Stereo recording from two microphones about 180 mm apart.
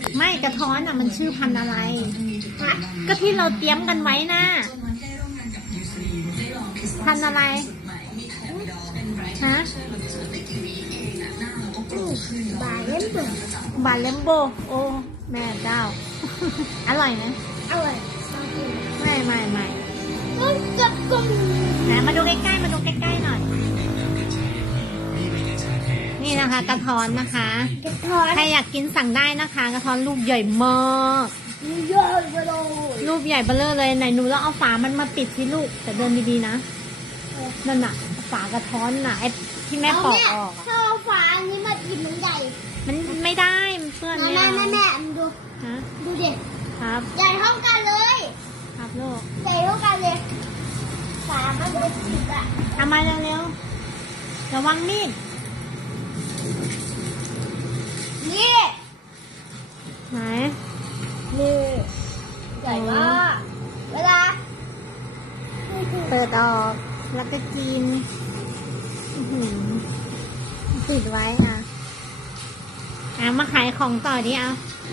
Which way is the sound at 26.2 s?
5° left (ahead or behind).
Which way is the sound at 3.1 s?
5° left (ahead or behind).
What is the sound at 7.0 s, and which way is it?
A woman's voice, 20° left (ahead or behind).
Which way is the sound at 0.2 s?
15° left (ahead or behind).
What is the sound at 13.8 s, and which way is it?
A woman's voice, 20° left (ahead or behind).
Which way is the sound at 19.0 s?
20° left (ahead or behind).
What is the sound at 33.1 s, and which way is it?
A woman's voice, 5° left (ahead or behind).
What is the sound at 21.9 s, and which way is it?
Speech, 10° left (ahead or behind).